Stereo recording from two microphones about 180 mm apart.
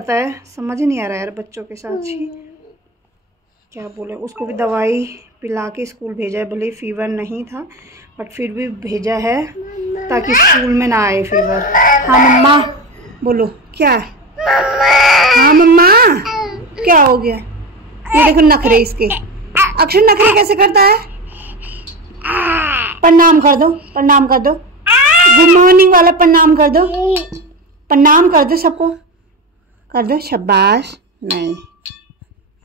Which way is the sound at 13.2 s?
60° right (ahead or behind).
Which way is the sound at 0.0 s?
15° right (ahead or behind).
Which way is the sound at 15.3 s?
55° right (ahead or behind).